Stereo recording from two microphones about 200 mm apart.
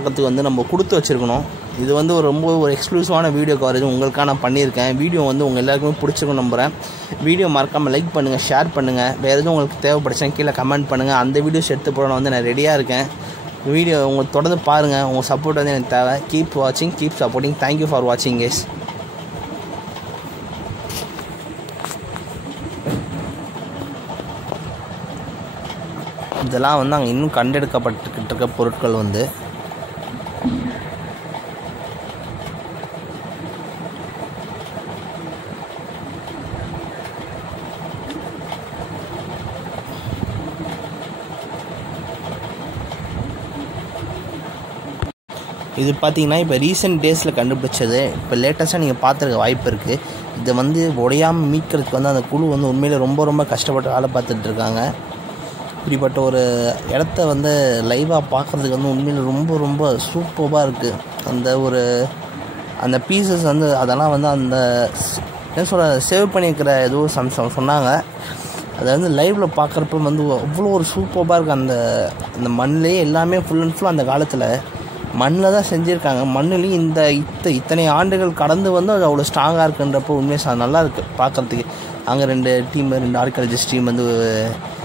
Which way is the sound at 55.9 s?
25° right (ahead or behind).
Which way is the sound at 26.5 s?
15° right (ahead or behind).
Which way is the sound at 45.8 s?
35° right (ahead or behind).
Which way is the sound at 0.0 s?
15° right (ahead or behind).